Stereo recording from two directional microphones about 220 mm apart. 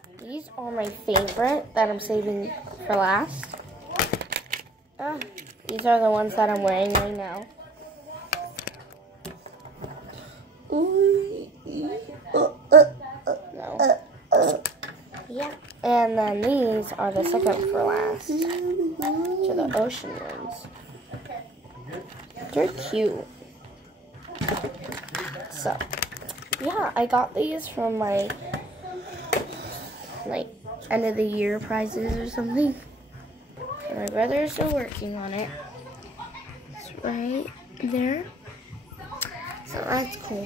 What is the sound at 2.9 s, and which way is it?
Speech, 5° right (ahead or behind).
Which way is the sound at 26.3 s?
5° right (ahead or behind).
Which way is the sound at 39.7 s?
15° right (ahead or behind).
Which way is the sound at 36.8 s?
30° left (ahead or behind).